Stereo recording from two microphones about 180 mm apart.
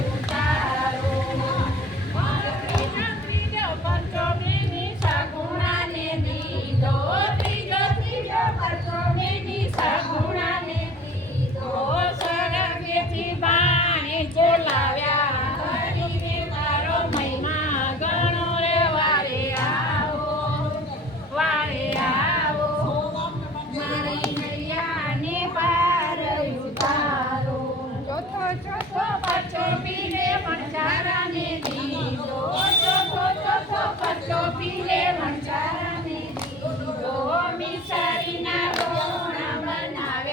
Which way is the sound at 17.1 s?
45° left (ahead or behind).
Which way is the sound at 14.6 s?
35° left (ahead or behind).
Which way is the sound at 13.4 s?
40° left (ahead or behind).